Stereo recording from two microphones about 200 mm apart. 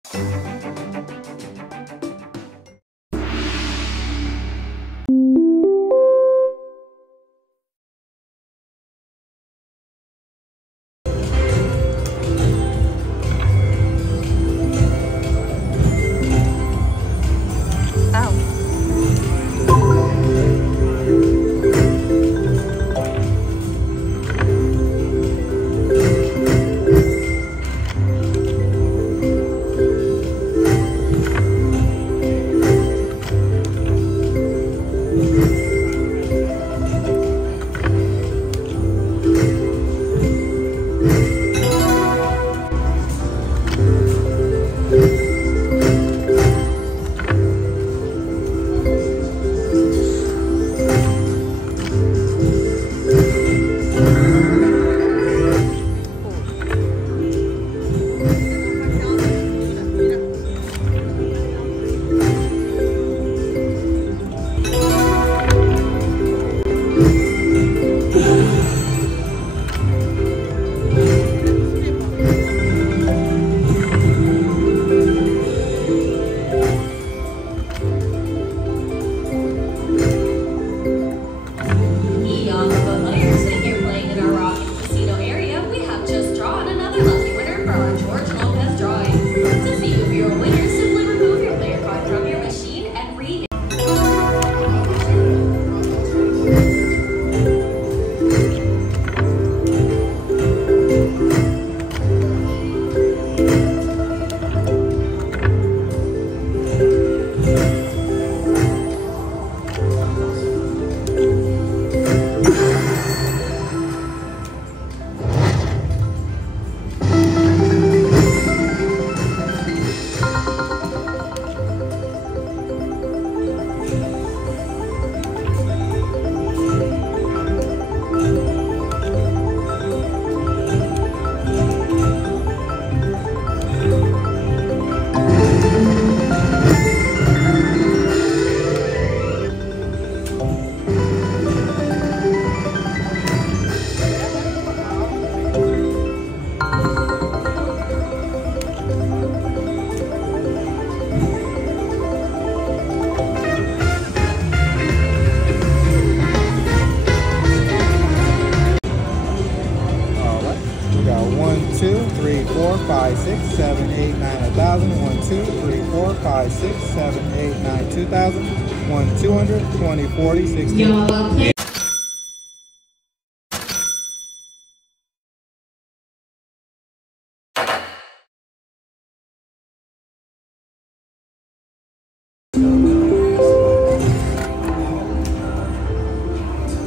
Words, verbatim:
five, six, seven, eight, nine, a thousand. One, two, three, four, five, six, seven, eight, nine, two thousand. One, two hundred, twenty, forty, sixty.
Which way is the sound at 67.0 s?
Centre (ahead or behind).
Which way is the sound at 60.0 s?
Centre (ahead or behind).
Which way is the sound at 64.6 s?
Centre (ahead or behind).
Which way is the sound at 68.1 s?
30° right (ahead or behind).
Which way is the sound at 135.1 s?
Centre (ahead or behind).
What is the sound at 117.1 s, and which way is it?
Music, centre (ahead or behind).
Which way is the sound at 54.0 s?
Centre (ahead or behind).